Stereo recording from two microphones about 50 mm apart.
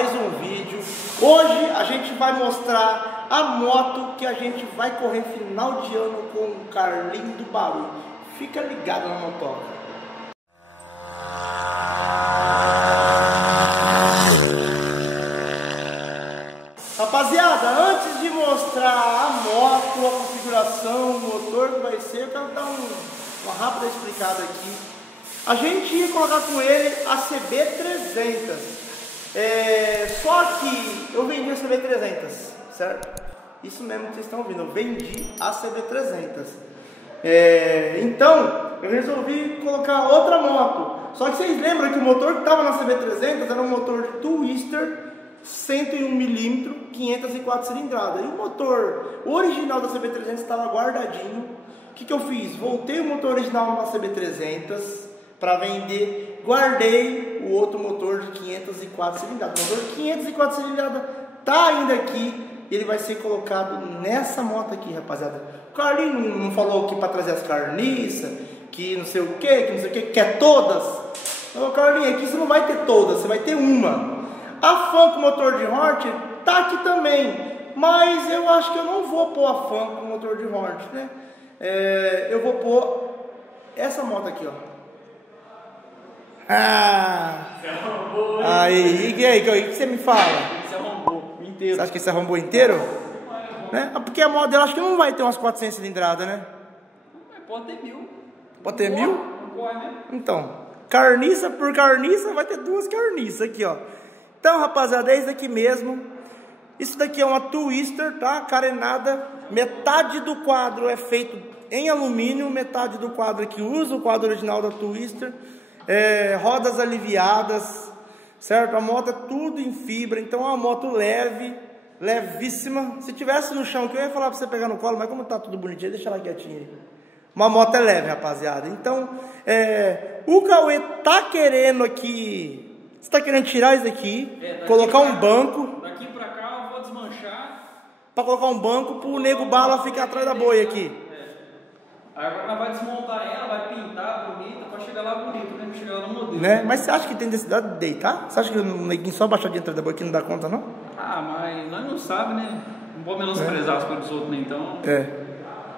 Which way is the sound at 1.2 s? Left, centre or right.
Left.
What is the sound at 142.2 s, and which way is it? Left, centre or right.
A man's voice, left.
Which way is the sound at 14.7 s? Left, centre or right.
Centre.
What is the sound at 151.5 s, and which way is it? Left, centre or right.
A man's voice, left.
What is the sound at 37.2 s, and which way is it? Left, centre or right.
A man's voice, left.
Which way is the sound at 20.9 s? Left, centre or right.
Left.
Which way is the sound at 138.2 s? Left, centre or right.
Right.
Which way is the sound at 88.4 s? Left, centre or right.
Right.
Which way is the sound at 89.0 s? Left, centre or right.
Right.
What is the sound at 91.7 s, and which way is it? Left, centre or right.
A man's voice, right.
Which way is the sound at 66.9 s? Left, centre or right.
Left.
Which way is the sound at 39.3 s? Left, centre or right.
Left.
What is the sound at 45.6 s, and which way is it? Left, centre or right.
A man's voice, left.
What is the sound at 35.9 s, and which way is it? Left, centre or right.
Speech, left.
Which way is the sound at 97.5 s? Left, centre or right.
Left.